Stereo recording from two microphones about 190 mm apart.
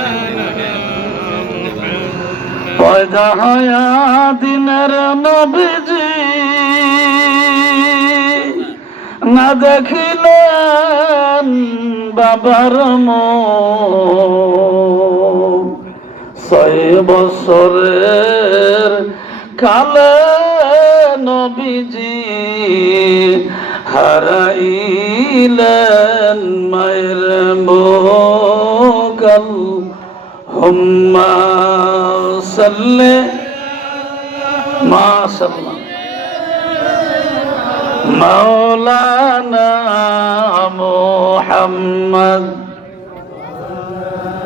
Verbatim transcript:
পয়দা হয়া দিনের নবীজি না দেখিলেন বাবার মুখ, ছয় বছরের কালে নবীজি হারাইলেন মায়ের মুখ। আল্লাহুম্মা সাল্লি মাশাআল্লাহ মাওলানা মুহাম্মদ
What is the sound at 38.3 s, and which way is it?
Mantra, 40° left (ahead or behind).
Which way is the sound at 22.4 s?
30° left (ahead or behind).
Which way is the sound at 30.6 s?
35° left (ahead or behind).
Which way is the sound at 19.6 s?
30° left (ahead or behind).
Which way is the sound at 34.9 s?
35° left (ahead or behind).